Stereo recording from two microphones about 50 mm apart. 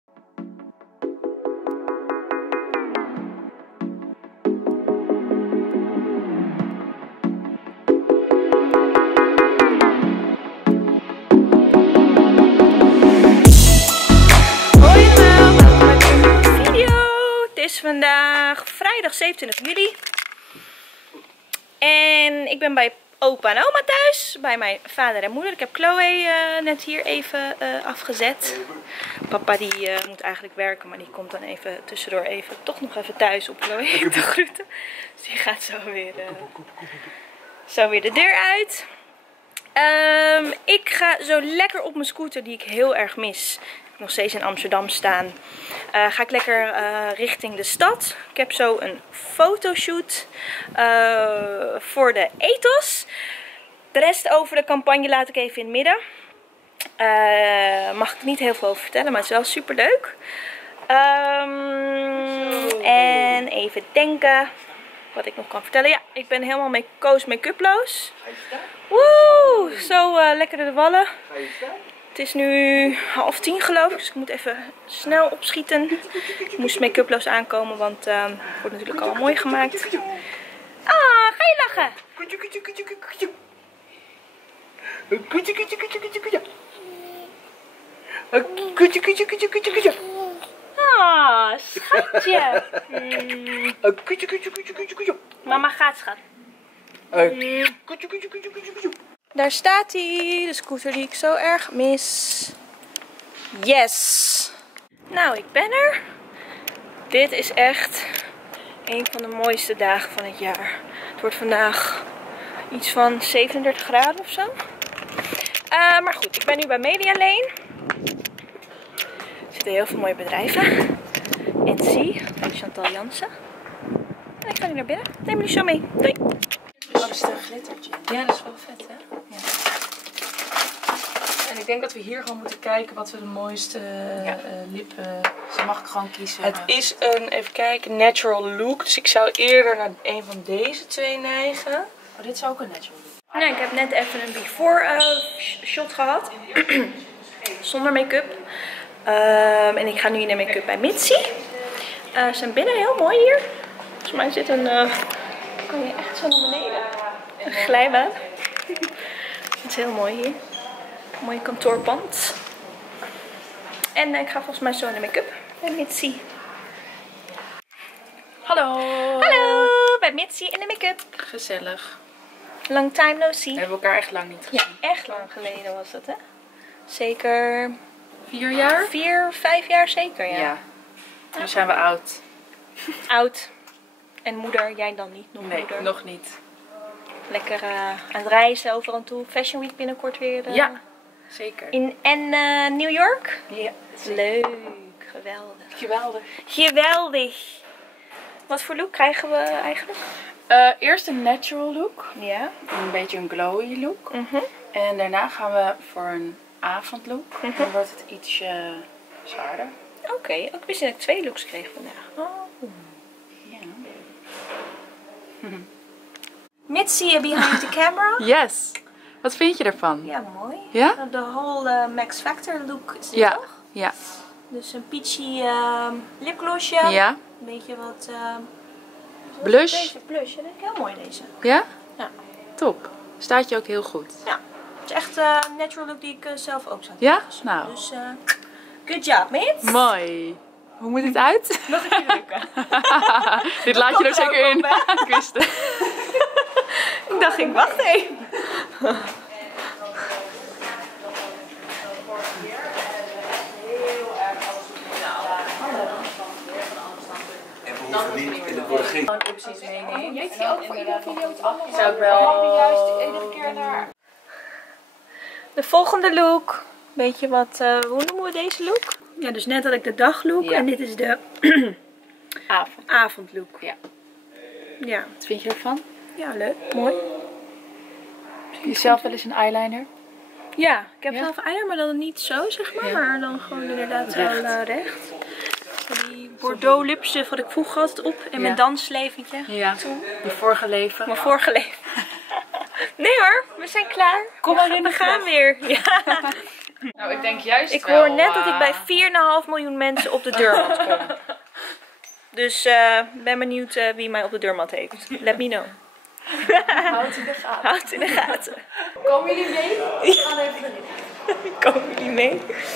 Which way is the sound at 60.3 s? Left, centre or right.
Centre.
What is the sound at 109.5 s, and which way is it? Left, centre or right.
Speech, centre.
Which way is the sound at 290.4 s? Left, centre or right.
Left.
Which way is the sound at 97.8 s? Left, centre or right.
Centre.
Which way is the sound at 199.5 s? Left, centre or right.
Centre.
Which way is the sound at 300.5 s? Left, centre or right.
Left.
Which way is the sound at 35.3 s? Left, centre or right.
Left.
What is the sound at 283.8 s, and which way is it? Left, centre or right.
Speech, centre.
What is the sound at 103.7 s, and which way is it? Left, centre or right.
Speech, centre.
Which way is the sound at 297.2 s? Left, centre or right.
Centre.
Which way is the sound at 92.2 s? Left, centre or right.
Left.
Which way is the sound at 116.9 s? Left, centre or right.
Centre.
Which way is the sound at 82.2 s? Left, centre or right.
Centre.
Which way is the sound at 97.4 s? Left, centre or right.
Centre.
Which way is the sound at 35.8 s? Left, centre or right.
Centre.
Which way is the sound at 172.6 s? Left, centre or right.
Centre.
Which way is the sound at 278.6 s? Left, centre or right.
Left.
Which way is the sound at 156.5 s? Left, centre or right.
Centre.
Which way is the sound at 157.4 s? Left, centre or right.
Centre.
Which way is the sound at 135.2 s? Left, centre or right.
Centre.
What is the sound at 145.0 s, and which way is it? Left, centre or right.
Speech, centre.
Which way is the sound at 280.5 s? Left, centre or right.
Centre.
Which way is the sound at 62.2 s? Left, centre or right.
Right.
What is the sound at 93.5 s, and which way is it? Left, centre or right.
Speech, centre.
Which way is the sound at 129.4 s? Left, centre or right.
Centre.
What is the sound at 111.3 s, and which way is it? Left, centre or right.
Speech, centre.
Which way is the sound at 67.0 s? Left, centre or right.
Centre.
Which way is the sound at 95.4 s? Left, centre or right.
Centre.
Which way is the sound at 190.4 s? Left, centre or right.
Centre.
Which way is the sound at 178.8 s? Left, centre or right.
Centre.